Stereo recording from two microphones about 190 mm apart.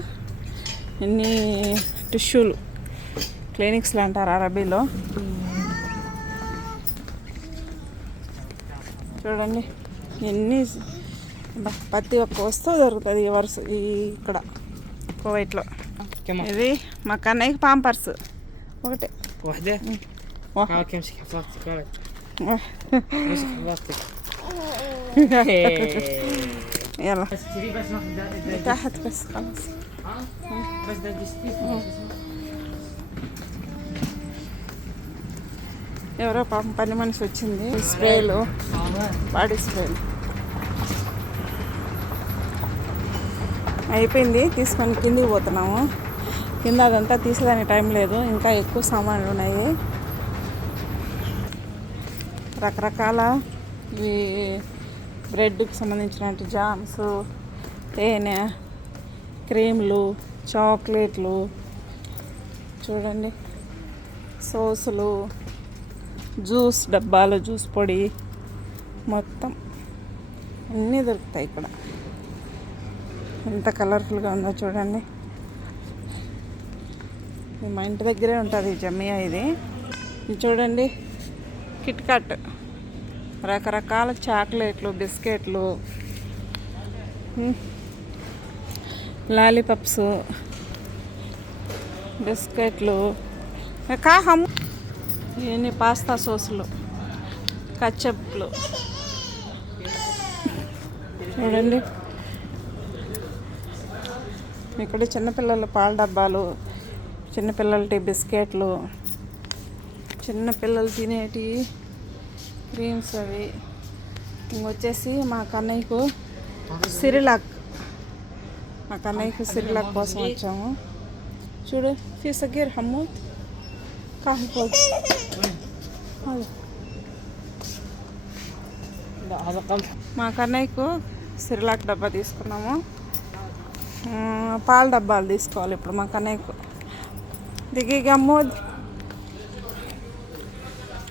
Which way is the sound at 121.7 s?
30° right (ahead or behind).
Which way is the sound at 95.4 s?
5° right (ahead or behind).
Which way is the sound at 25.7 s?
60° right (ahead or behind).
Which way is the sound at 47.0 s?
40° right (ahead or behind).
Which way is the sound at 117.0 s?
10° right (ahead or behind).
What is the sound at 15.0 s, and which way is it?
Speech, 5° right (ahead or behind).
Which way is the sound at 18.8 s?
20° right (ahead or behind).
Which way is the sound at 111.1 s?
20° right (ahead or behind).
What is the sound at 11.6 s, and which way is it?
Speech, 20° right (ahead or behind).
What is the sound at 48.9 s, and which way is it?
A woman's voice, 15° right (ahead or behind).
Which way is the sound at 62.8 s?
25° right (ahead or behind).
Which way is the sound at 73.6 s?
25° right (ahead or behind).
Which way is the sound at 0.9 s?
25° right (ahead or behind).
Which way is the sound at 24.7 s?
40° right (ahead or behind).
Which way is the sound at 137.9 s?
30° right (ahead or behind).